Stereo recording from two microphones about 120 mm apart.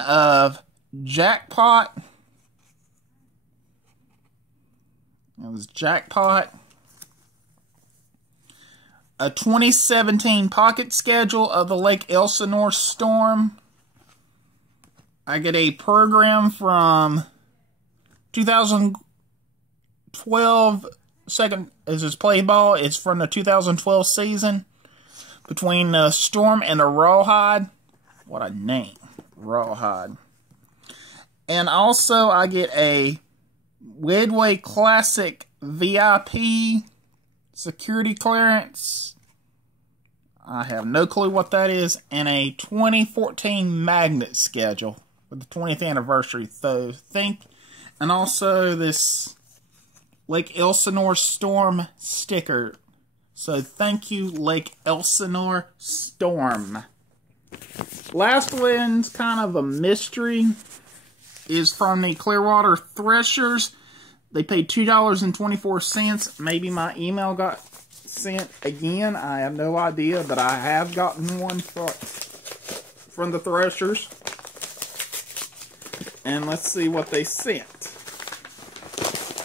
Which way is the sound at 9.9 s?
60° right (ahead or behind).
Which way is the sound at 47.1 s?
65° right (ahead or behind).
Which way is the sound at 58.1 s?
15° left (ahead or behind).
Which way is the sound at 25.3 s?
60° right (ahead or behind).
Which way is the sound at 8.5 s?
50° right (ahead or behind).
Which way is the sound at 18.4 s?
65° right (ahead or behind).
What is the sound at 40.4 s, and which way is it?
Speech, 45° right (ahead or behind).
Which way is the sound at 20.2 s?
75° right (ahead or behind).